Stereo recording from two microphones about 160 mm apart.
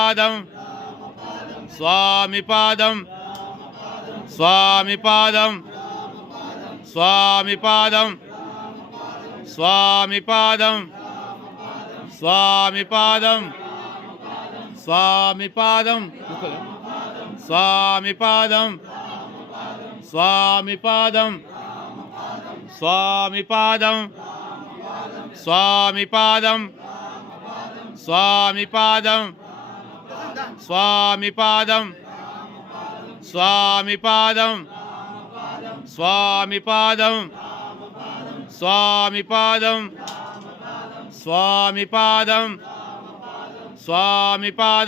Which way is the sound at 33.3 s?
Centre (ahead or behind).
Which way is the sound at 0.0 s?
Centre (ahead or behind).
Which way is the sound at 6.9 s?
Centre (ahead or behind).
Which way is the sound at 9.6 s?
Centre (ahead or behind).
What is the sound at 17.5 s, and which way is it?
Mantra, 10° left (ahead or behind).